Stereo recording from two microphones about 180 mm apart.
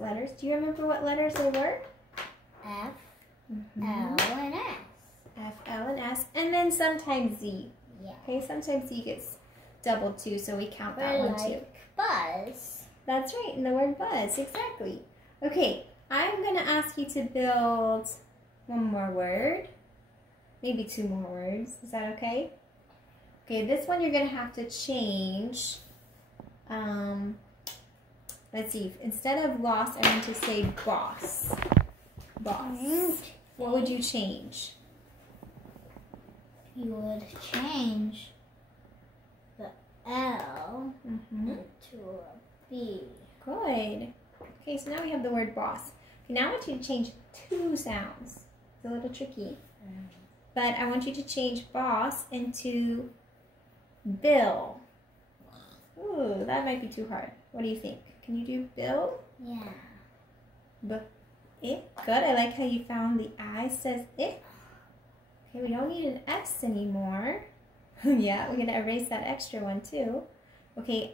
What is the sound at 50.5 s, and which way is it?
A woman's voice, 15° left (ahead or behind).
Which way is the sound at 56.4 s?
15° left (ahead or behind).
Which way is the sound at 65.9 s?
20° left (ahead or behind).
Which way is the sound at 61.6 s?
20° left (ahead or behind).